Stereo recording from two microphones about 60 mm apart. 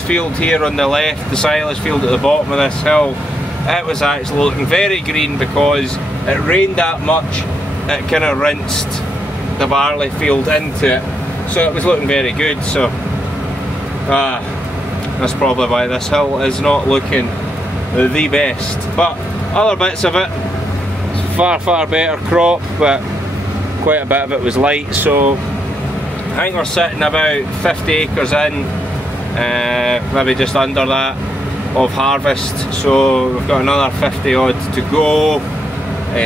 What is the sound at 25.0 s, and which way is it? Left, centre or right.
Speech, right.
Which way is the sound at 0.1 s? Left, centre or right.
Left.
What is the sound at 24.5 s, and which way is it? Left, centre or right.
Speech, centre.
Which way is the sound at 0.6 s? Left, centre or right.
Centre.